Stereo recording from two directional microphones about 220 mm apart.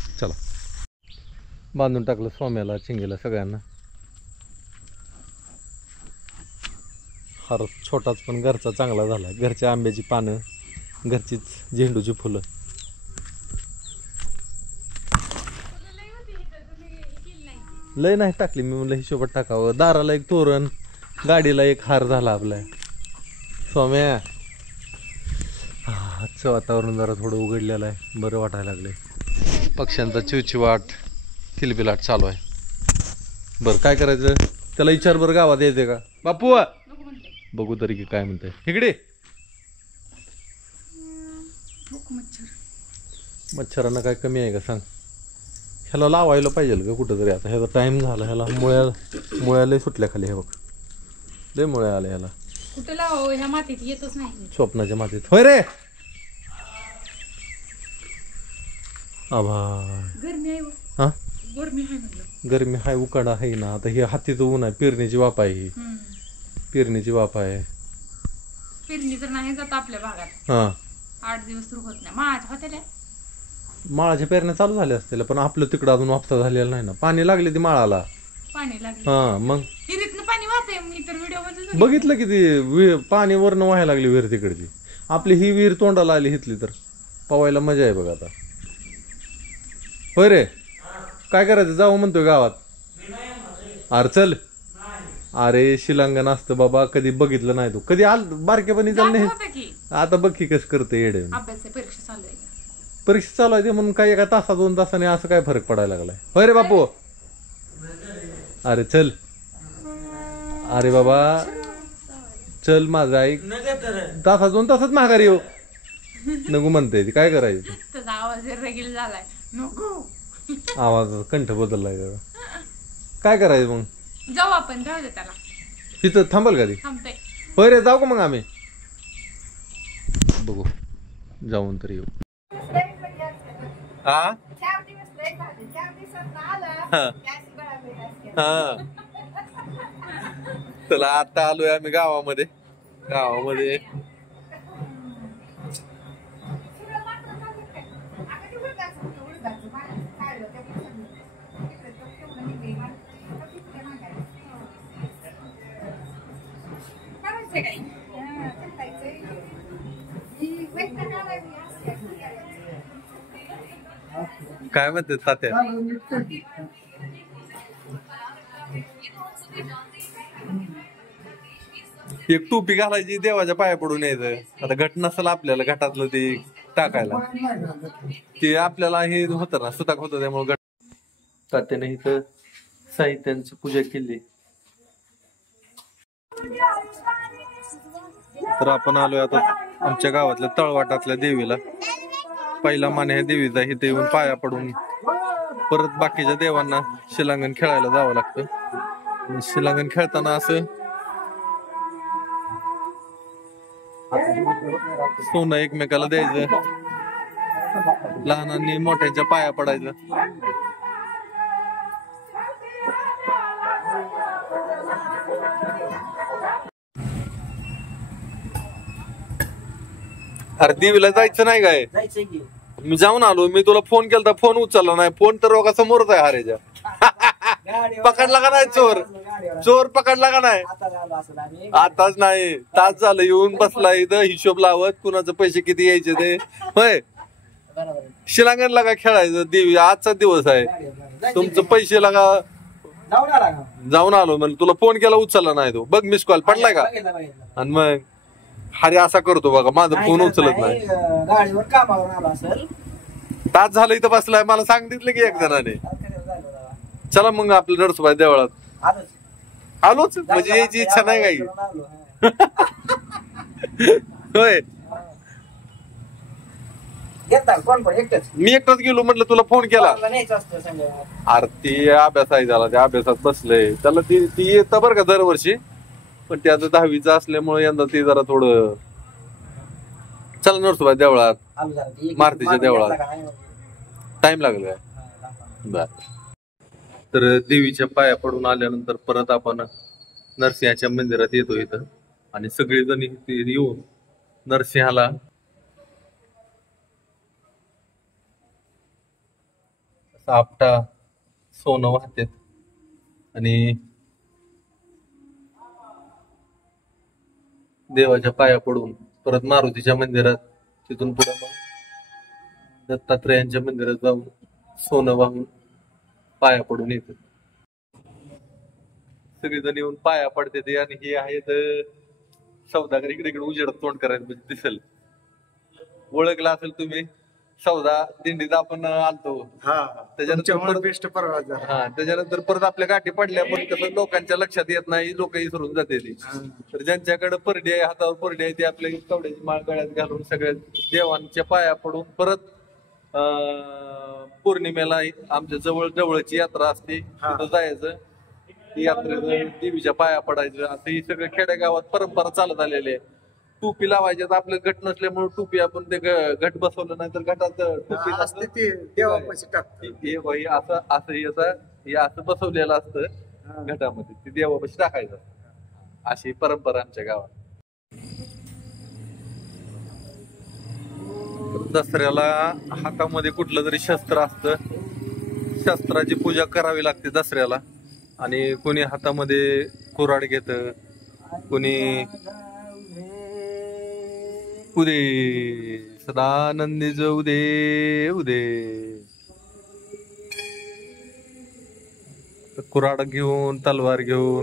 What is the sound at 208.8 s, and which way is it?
Speech, centre (ahead or behind).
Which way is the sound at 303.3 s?
5° right (ahead or behind).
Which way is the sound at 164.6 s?
10° right (ahead or behind).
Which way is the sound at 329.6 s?
20° right (ahead or behind).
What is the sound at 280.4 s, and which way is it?
A man's voice, 5° right (ahead or behind).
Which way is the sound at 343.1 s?
5° left (ahead or behind).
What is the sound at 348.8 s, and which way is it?
A man's voice, 5° left (ahead or behind).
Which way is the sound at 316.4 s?
10° right (ahead or behind).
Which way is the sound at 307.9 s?
5° right (ahead or behind).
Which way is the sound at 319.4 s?
Centre (ahead or behind).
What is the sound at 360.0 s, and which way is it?
A man's voice, centre (ahead or behind).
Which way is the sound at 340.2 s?
5° left (ahead or behind).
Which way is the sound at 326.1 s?
5° left (ahead or behind).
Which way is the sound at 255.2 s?
5° right (ahead or behind).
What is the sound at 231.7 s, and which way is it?
Speech, 5° right (ahead or behind).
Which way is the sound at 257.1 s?
5° right (ahead or behind).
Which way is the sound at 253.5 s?
5° right (ahead or behind).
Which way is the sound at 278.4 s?
10° right (ahead or behind).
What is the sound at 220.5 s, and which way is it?
A man's voice, 5° right (ahead or behind).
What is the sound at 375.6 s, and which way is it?
Speech, 5° right (ahead or behind).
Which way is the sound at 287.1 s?
5° right (ahead or behind).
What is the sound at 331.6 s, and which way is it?
A man's voice, 5° left (ahead or behind).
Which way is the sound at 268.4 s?
5° right (ahead or behind).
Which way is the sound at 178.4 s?
10° right (ahead or behind).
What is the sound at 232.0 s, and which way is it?
Speech, 10° right (ahead or behind).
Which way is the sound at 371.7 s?
5° right (ahead or behind).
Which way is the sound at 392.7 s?
5° right (ahead or behind).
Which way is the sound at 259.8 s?
5° right (ahead or behind).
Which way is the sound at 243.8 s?
5° right (ahead or behind).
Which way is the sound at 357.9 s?
20° right (ahead or behind).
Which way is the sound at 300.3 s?
5° right (ahead or behind).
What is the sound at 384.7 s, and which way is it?
Speech, 5° right (ahead or behind).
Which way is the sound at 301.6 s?
5° right (ahead or behind).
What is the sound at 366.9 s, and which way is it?
A man's voice, centre (ahead or behind).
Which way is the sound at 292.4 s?
Centre (ahead or behind).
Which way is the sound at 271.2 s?
5° right (ahead or behind).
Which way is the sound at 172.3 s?
10° right (ahead or behind).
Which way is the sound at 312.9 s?
5° right (ahead or behind).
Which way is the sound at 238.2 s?
5° right (ahead or behind).